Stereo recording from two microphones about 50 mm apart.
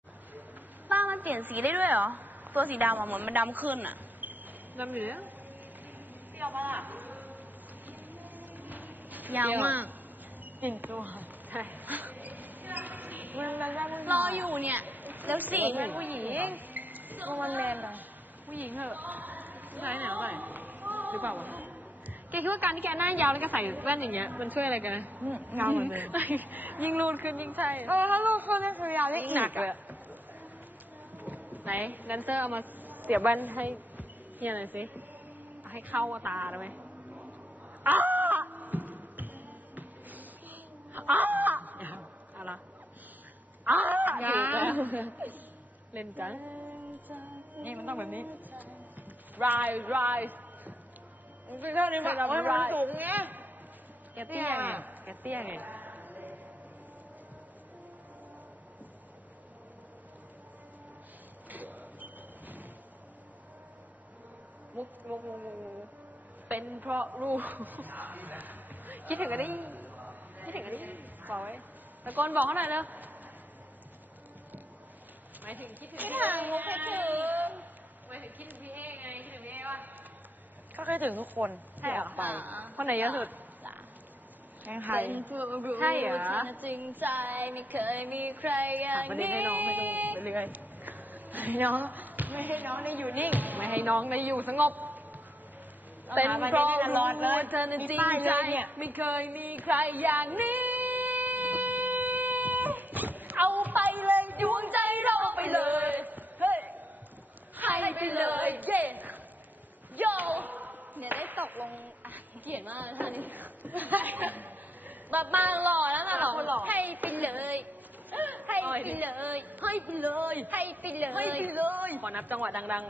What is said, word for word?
ป้ามันเปลี่ยนสีได้ด้วยเหรอตัวสีดำอะเหมือนมันดำขึ้นอะดำอยู่แล้วเปรี้ยวปะล่ะยาวมากกลิ่นตัวใช่รออยู่เนี่ยแล้วสิเป็นผู้หญิงมันแมนไปผู้หญิงเหอะผู้ชายหนาวไปหรือเปล่าวะแกคิดว่าการที่แกหน้ายาวแล้วแกใส่แว่นอย่างเงี้ยมันช่วยอะไรกันนะยาวเหมือนเดิมยิ่งรูดขึ้นยิ่งใช่เออถ้ารูดขึ้นนี่คือยาวยิ่งหนักเลยไหนแดนเซอร์เอามาเสียบแว่นให้เฮียหน่อยสิให้เข้าตาได้ไหมอ้าอ้าอะไรอ้าเล่นกันนี่มันต้องแบบนี้รายรายคือเท่านี้แบบว่ามันสูงไงแกเตี้ยไงแกเตี้ยไงมุกมุกมุกเป็นเพราะรูคิดถึงกันดิคิดถึงกันดิบอกไว้ตะโกนบอกเขาหน่อยเลยหมายถึงคิดถึงพี่เอมุกคิดถึงหมายถึงคิดถึงพี่เอไงคิดถึงพี่เอวะก็คิดถึงทุกคนใช่ออกไปคนไหนเยอะสุดแกงไทยใช่เหรอจริงใจไม่เคยมีใครอย่างนี้ให้น้องให้ดูไปเรื่อยให้น้องไม่ให้น้องได้อยู่นิ่งไม่ให้น้องได้อยู่สงบเป็นเพราะรู้ว่าเธอจริงใจไม่เคยมีใครอย่างนี้เอาไปเลยดวงใจเราไปเลยเฮ้ยให้ไปเลยเย่โย่เนี่ยได้ตกลงเกลียดมากท่านี้แบบบางหล่อแล้วนะหล่อให้ไปเลยให้ไปเลยให้ไปเลยให้ไปเลยให้ไปเลยขอนับจังหวะดังๆ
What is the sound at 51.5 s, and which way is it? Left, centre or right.
A woman's voice, right.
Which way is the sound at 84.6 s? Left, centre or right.
Right.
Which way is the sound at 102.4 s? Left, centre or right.
Right.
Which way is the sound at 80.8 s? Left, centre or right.
Right.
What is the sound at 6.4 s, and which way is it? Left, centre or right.
A woman's voice, right.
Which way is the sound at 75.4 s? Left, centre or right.
Right.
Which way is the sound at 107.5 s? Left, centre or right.
Right.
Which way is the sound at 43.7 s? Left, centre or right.
Right.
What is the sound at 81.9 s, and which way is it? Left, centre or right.
A woman's voice, right.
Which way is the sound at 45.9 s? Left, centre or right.
Right.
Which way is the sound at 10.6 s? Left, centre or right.
Right.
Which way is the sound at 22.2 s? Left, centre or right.
Right.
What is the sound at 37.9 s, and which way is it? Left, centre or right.
Music, right.